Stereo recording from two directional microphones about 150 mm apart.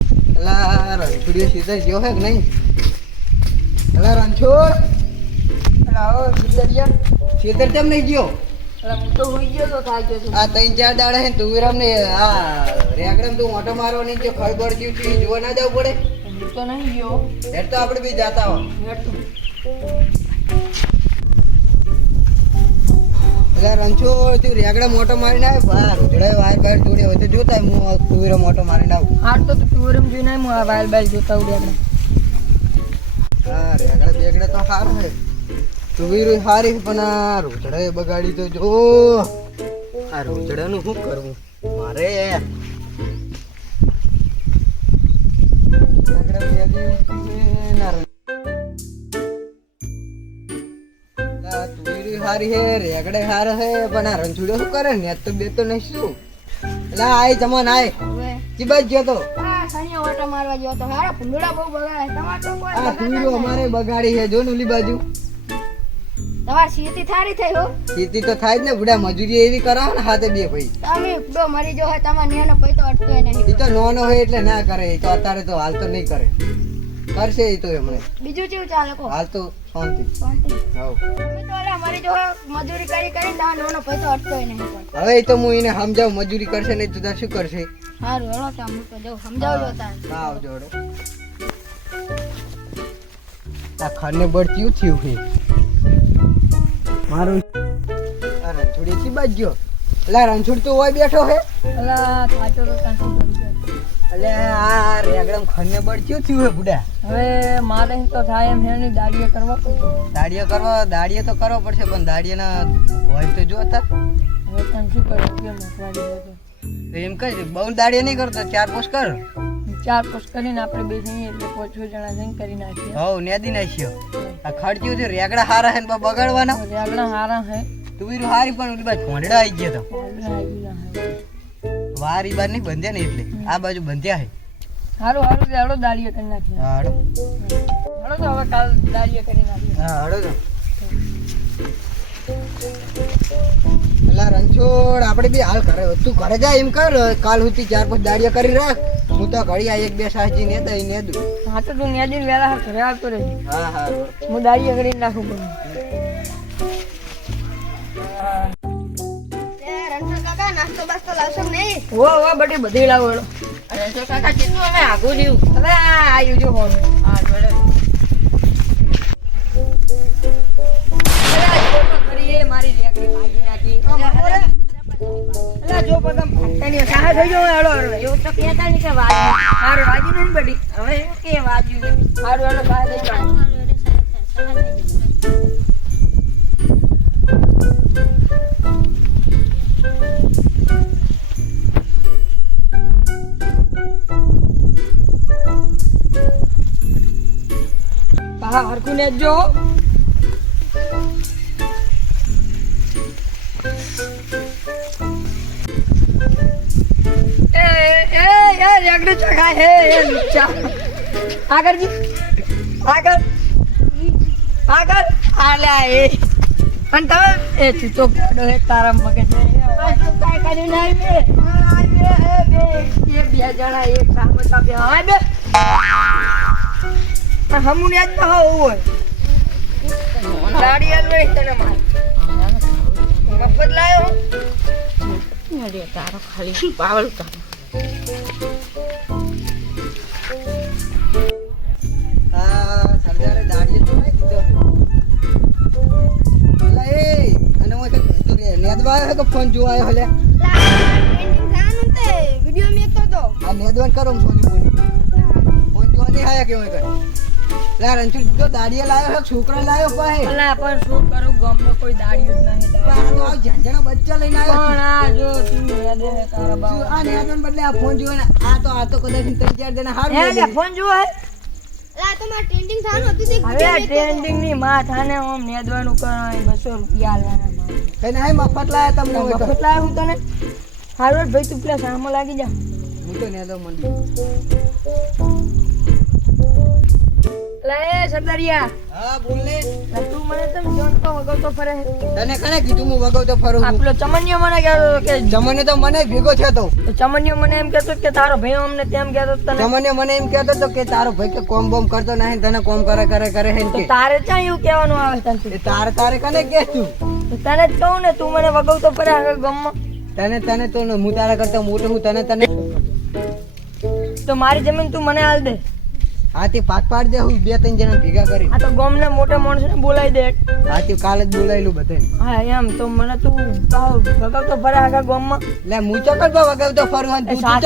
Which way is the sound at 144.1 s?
30° right (ahead or behind).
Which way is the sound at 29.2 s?
25° right (ahead or behind).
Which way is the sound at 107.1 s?
20° right (ahead or behind).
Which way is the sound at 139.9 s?
20° right (ahead or behind).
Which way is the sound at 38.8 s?
35° right (ahead or behind).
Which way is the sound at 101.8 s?
30° right (ahead or behind).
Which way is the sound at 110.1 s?
5° right (ahead or behind).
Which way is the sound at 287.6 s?
15° right (ahead or behind).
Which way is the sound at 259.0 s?
40° right (ahead or behind).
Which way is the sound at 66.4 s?
45° right (ahead or behind).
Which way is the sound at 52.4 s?
40° right (ahead or behind).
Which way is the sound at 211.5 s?
30° right (ahead or behind).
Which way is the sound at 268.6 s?
25° right (ahead or behind).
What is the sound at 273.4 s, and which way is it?
Speech, 15° left (ahead or behind).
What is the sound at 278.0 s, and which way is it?
Speech, 15° right (ahead or behind).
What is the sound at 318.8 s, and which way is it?
Speech, 15° left (ahead or behind).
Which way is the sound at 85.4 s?
25° right (ahead or behind).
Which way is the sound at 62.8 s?
Centre (ahead or behind).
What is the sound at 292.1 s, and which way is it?
Speech, 5° right (ahead or behind).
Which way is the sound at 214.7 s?
40° right (ahead or behind).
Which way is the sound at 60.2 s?
10° right (ahead or behind).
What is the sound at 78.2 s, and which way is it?
Speech, 50° right (ahead or behind).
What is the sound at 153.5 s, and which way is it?
Speech, 25° right (ahead or behind).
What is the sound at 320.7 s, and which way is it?
Speech, 15° right (ahead or behind).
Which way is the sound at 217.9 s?
30° right (ahead or behind).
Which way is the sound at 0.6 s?
5° right (ahead or behind).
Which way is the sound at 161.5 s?
55° right (ahead or behind).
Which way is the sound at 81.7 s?
45° right (ahead or behind).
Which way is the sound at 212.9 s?
40° right (ahead or behind).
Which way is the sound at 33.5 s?
30° right (ahead or behind).